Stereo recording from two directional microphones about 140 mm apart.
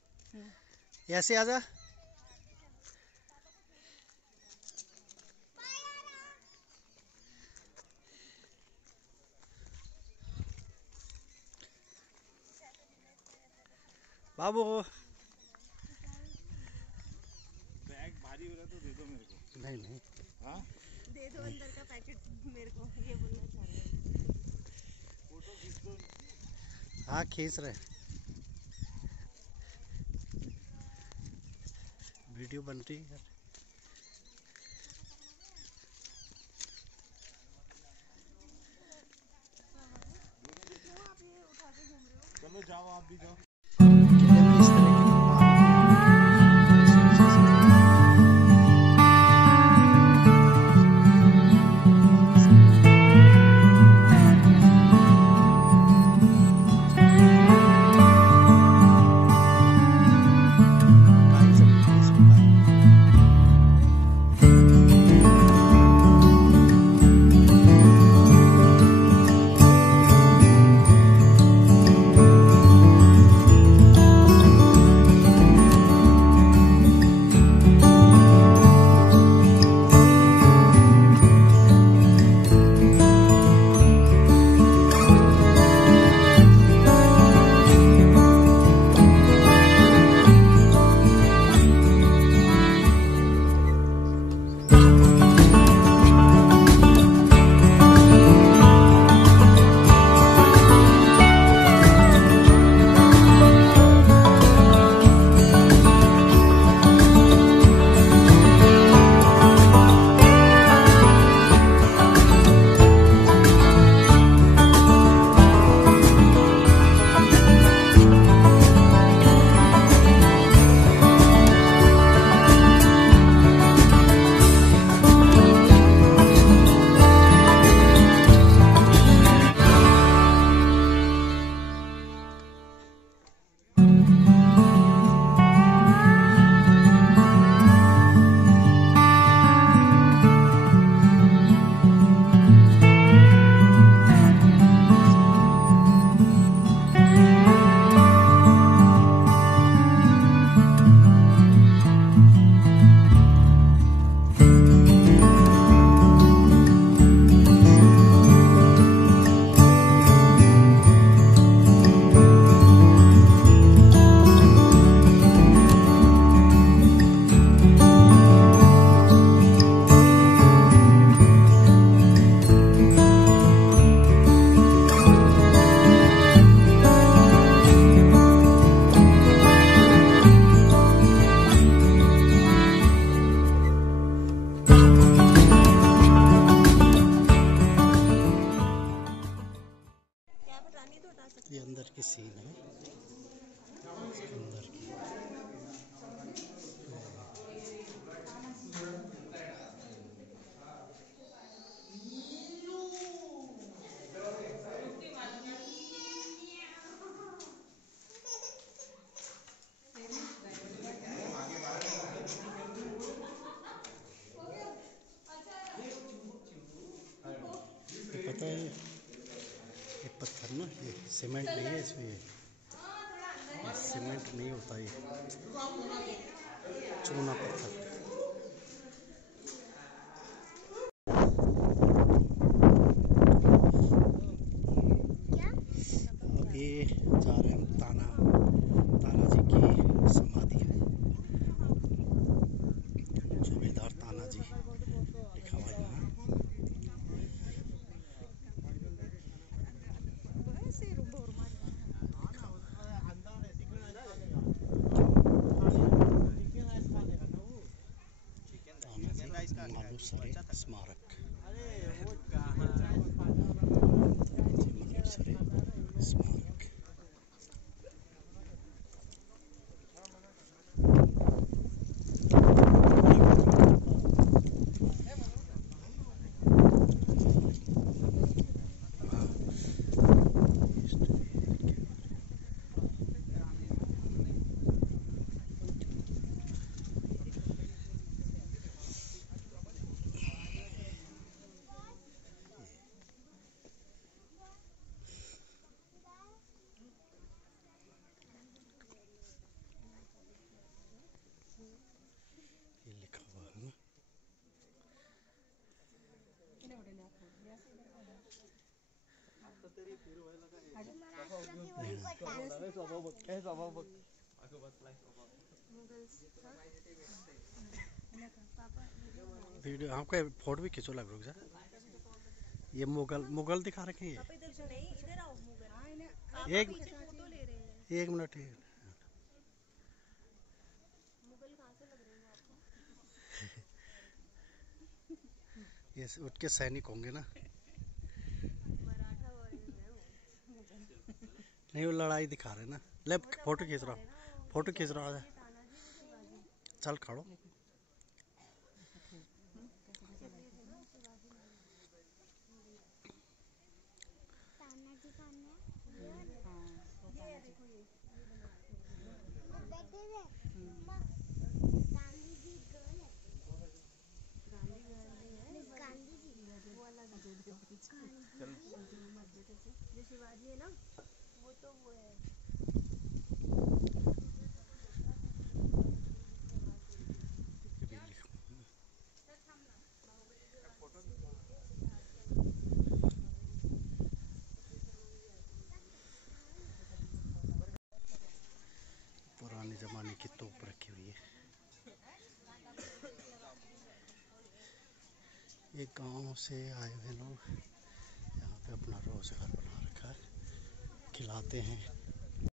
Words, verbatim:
ऐसे आजा। बाबू बैग भारी हो रहा तो दे दो मेरे को। नहीं नहीं हाँ दे दो अंदर का पैकेट मेरे को, ये बोलना चाह रहे हैं। फोटो खींच दो। हाँ खींच रहे, वीडियो बन रही है। चलो जाओ आप भी जाओ। ये अंदर की सीन है, इसके अंदर की पता है ये पत्थर ना, ये सीमेंट नहीं है इसमें, ये सीमेंट नहीं होता, ये चूना पत्थर। अभी जा रहे हैं ताना ताना जी की समाधि है, सूबेदार ताना जी लिखा हुआ है यहाँ। मालूसरे स्मारक, मालूसरे स्मारक। ये लिखा हुआ है ना, वीडियो आपका फोटो भी खींचो लग रुक जा। ये मुगल मुगल दिखा रखे हैं, एक एक मिनट है। ये उनके सैनिक होंगे ना, नहीं वो लड़ाई दिखा रहे ना। ले फोटो खींच रहा हूँ, फोटो खींच रहा हूँ, चल खड़ो। जो शिवाजी है ना, वो तो वो है। पुराने जमाने की तोप रखी हुई है। ये गांव से आए हुए लोग यहाँ पे अपना रोजगार बना रखा है, खिलाते हैं।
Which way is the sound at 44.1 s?
Centre (ahead or behind).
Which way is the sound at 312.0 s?
25° left (ahead or behind).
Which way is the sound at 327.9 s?
5° right (ahead or behind).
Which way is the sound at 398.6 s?
30° right (ahead or behind).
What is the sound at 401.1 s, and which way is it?
A man's voice, 40° right (ahead or behind).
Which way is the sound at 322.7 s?
15° right (ahead or behind).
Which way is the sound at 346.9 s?
15° right (ahead or behind).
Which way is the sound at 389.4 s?
15° right (ahead or behind).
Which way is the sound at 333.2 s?
5° right (ahead or behind).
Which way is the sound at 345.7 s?
30° right (ahead or behind).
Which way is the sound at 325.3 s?
Centre (ahead or behind).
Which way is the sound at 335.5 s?
25° right (ahead or behind).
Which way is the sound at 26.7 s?
30° right (ahead or behind).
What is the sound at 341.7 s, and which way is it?
A man's voice, 40° right (ahead or behind).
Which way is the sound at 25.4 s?
45° right (ahead or behind).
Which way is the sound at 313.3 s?
15° right (ahead or behind).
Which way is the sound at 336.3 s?
30° right (ahead or behind).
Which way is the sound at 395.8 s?
30° right (ahead or behind).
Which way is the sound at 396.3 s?
30° right (ahead or behind).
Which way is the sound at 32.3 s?
15° right (ahead or behind).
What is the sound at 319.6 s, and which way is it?
Speech, 5° right (ahead or behind).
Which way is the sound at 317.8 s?
5° right (ahead or behind).